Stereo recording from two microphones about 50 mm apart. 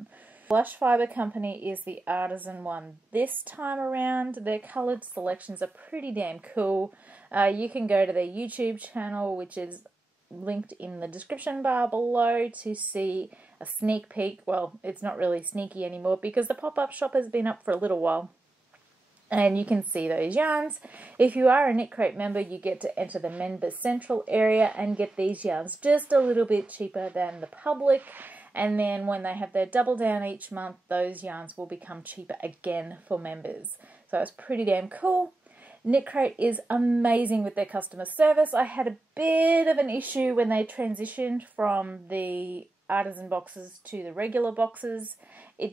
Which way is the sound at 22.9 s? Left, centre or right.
Right.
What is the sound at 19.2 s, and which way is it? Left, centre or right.
A woman's voice, right.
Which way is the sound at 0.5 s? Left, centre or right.
Right.